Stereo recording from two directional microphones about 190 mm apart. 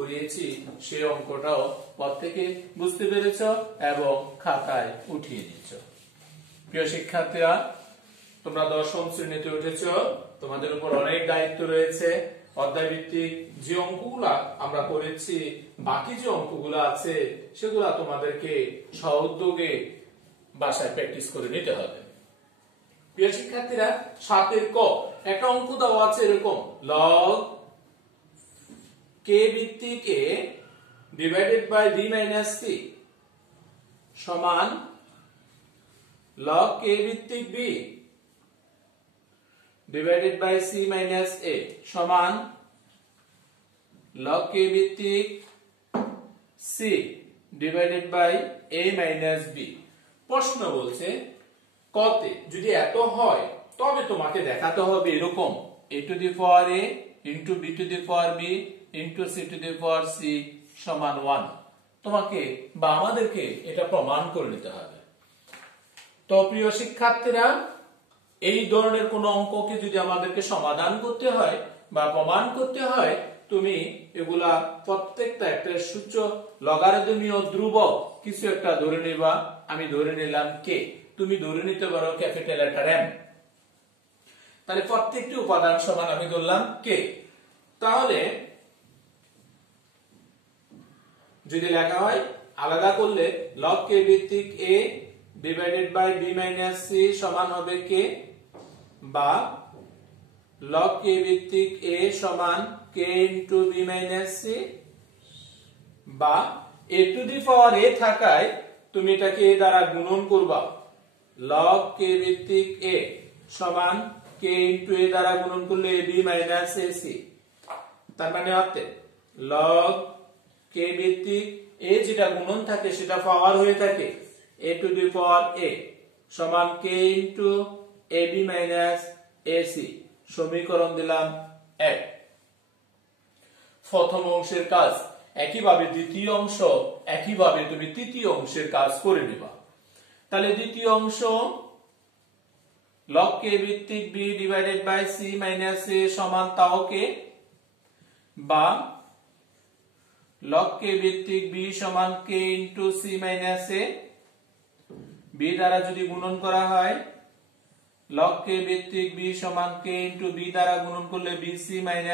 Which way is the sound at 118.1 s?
15° left (ahead or behind).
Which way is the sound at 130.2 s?
15° left (ahead or behind).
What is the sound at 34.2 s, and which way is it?
A man's voice, 10° left (ahead or behind).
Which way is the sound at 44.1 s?
10° left (ahead or behind).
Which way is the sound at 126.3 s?
20° left (ahead or behind).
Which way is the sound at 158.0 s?
10° left (ahead or behind).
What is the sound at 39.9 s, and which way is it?
A man's voice, 15° left (ahead or behind).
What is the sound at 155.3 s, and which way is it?
A man's voice, 10° left (ahead or behind).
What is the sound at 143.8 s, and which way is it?
A man's voice, 10° left (ahead or behind).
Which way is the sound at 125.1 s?
20° left (ahead or behind).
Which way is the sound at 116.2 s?
10° left (ahead or behind).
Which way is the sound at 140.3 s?
10° left (ahead or behind).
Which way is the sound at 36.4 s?
10° left (ahead or behind).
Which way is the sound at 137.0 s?
25° left (ahead or behind).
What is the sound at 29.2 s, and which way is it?
A man's voice, 15° left (ahead or behind).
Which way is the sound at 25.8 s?
15° left (ahead or behind).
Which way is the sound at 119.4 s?
20° left (ahead or behind).